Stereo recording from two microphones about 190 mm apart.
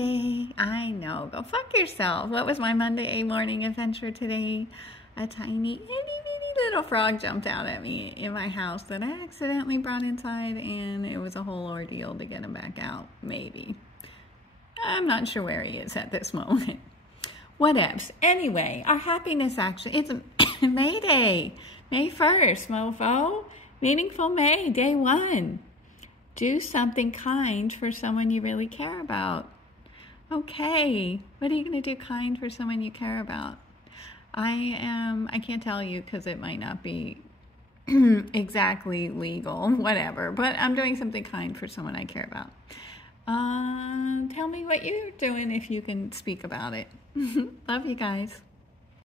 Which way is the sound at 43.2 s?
30° left (ahead or behind).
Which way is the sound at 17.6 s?
30° left (ahead or behind).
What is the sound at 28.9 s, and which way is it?
Speech, 25° left (ahead or behind).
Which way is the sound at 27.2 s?
35° left (ahead or behind).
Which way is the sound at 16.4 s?
25° left (ahead or behind).